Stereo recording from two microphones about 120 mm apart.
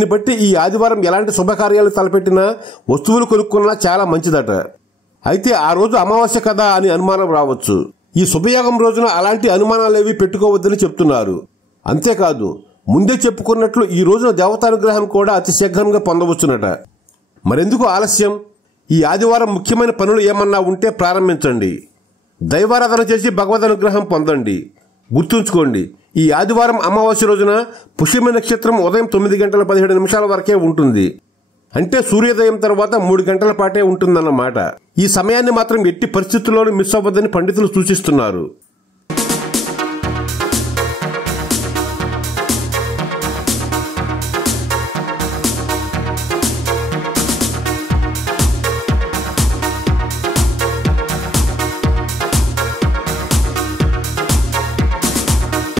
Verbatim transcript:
బట్టి ఈ ఆదివారం ఎలాంటి శుభకార్యాలు తలపెట్టినా వస్తువులు కొనుక్కున్నా చాలా మంచిదట. అయితే ఆ రోజు అమావాస్య కదా అని అనుమానం రావచ్చు. ఈ శుభయోగం రోజున అలాంటి అనుమానాలేవి పెట్టుకోవద్దని చెప్తున్నారు. అంతేకాదు ముందే చెప్పుకున్నట్లు ఈ రోజున దేవతానుగ్రహం కూడా అతి శీఘ్రంగా పొందవచ్చునట. మరెందుకు ఆలస్యం? ఈ ఆదివారం ముఖ్యమైన పనులు ఏమన్నా ఉంటే ప్రారంభించండి. దైవారాధన చేసి భగవద్ అనుగ్రహం పొందండి. గుర్తుంచుకోండి, ఈ ఆదివారం అమావాస్య రోజున పుష్యమి నక్షత్రం ఉదయం తొమ్మిది గంటల పదిహేడు నిమిషాల వరకే ఉంటుంది. అంటే సూర్యోదయం తర్వాత మూడు గంటల పాటే ఉంటుందన్నమాట. ఈ సమయాన్ని మాత్రం ఎట్టి పరిస్థితుల్లోనూ మిస్ అవ్వద్దని పండితులు సూచిస్తున్నారు.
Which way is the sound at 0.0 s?
45° left (ahead or behind).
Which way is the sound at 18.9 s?
35° left (ahead or behind).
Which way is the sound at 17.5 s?
30° left (ahead or behind).